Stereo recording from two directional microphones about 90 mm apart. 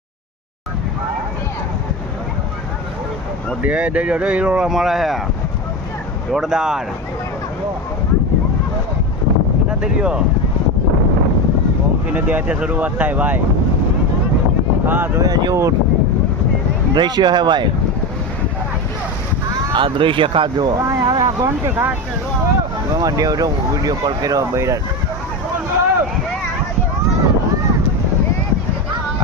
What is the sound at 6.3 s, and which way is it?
Speech, 5° right (ahead or behind).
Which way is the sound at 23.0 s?
40° right (ahead or behind).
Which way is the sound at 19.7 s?
70° right (ahead or behind).